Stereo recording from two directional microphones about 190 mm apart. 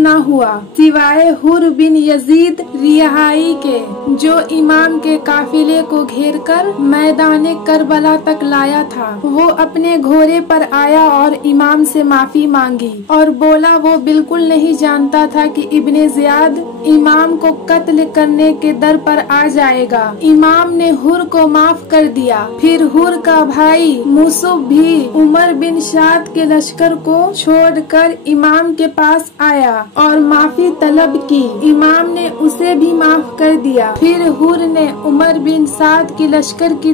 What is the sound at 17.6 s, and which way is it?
A woman's voice, 55° left (ahead or behind).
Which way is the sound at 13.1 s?
55° left (ahead or behind).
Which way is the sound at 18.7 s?
55° left (ahead or behind).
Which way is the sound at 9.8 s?
55° left (ahead or behind).